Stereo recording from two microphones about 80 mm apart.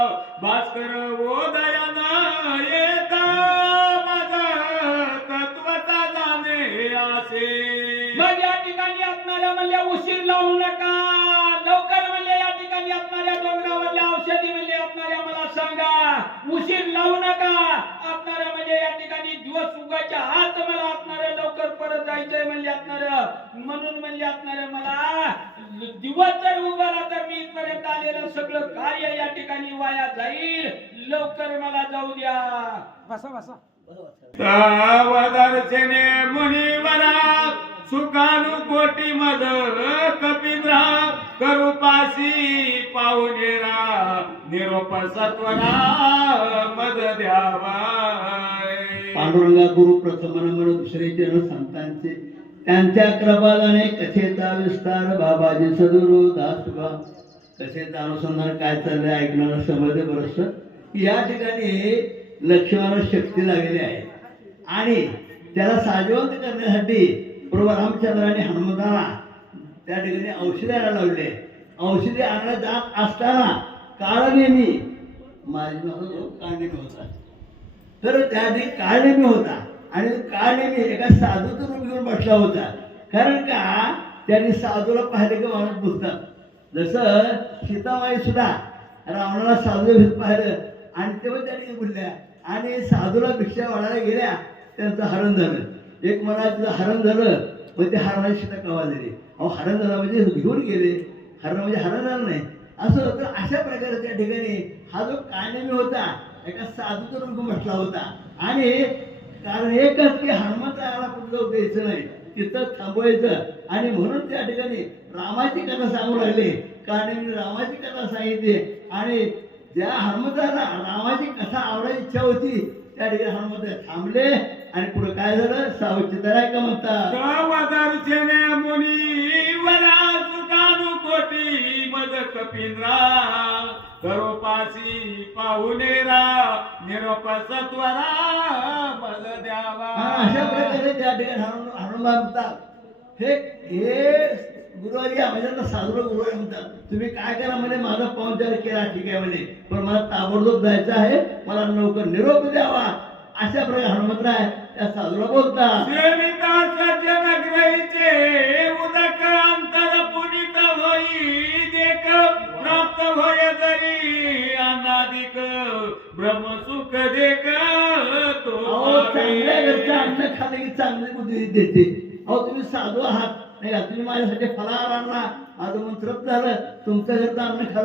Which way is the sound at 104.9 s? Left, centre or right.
Right.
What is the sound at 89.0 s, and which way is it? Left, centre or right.
A man's voice, right.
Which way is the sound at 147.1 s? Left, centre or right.
Right.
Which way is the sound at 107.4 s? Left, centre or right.
Right.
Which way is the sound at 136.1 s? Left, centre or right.
Right.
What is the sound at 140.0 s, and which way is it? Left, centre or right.
A man's voice, right.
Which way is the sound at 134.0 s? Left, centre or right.
Right.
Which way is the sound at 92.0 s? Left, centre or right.
Right.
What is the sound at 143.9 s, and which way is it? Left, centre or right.
A man's voice, right.